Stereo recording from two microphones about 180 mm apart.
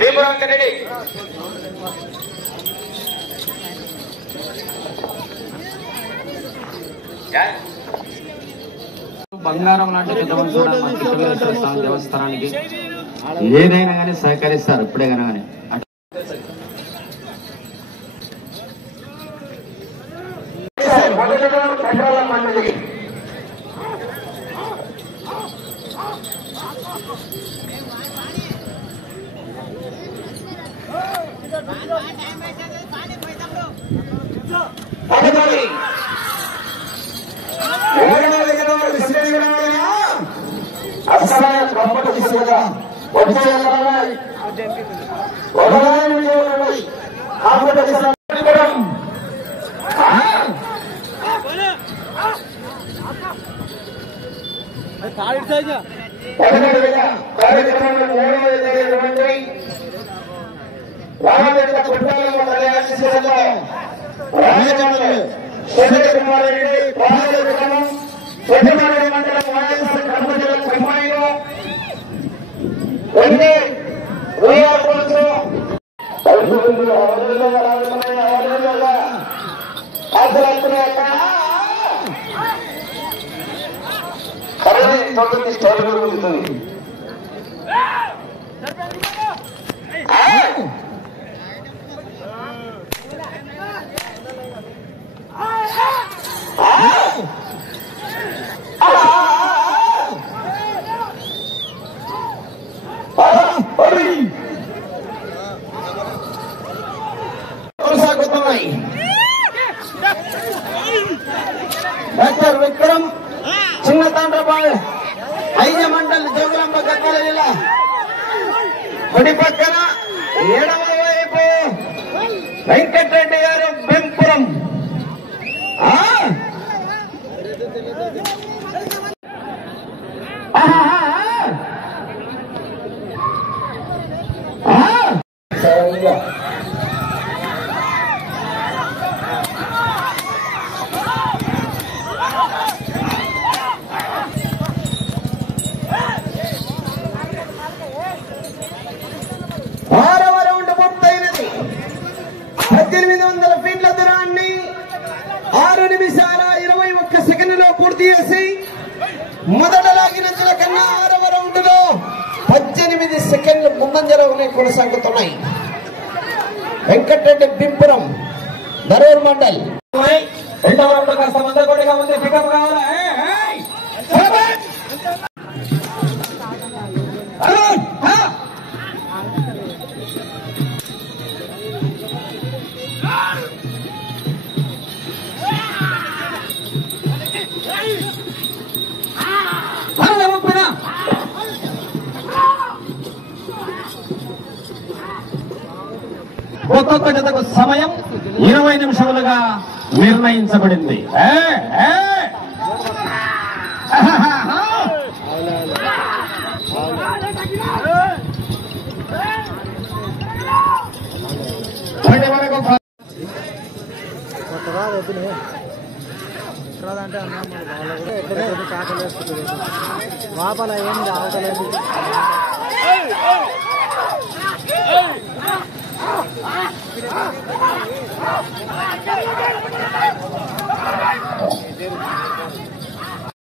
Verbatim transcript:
Ready బంగారం లాంటి పెద్ద మనుషులు మా కృష్ణేశ్వర స్వామి దేవస్థానానికి ఏదైనా కానీ సహకరిస్తారు ఇప్పుడే కానీ. డాక్టర్ విక్రమ్ చిన్న తాండ్రపాడు ఐదు మండలి జోగులాంబ గద్వాల జిల్లా కుడి పక్కన ఏడవ వైపు వెంకటరెడ్డి గారు బెంపురం పద్దెనిమిది వందల ఫీట్ల దూరాన్ని ఆరు నిమిషాల ఇరవై ఒక్క సెకండ్లో పూర్తి చేసి మొదట లాగిన కన్నా ఆరవ రౌండ్ లో పద్దెనిమిది సెకండ్లు ముందంజలో కొనసాగుతున్నాయి. వెంకటరెడ్డి బింపురం దరూర్ మండల్ రెండవ రౌండ్ కాస్త మందకోటగా ఉంది. పికప్ కావాలా ఒక్కొక్క జతకు సమయం ఇరవై నిమిషాలుగా నిర్ణయించబడింది. వాపల ఏంది అవతలేదు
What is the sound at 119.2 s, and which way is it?
A man's voice, 60° left (ahead or behind).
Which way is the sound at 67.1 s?
45° left (ahead or behind).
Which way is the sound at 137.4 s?
5° right (ahead or behind).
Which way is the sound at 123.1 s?
60° left (ahead or behind).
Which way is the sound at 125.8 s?
65° left (ahead or behind).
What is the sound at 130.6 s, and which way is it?
Carnatic music, 45° left (ahead or behind).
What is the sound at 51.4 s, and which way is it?
Bow-wow, 50° left (ahead or behind).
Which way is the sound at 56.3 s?
60° left (ahead or behind).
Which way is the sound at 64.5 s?
75° left (ahead or behind).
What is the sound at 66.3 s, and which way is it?
A man's voice, 65° left (ahead or behind).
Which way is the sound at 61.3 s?
65° left (ahead or behind).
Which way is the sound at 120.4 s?
60° left (ahead or behind).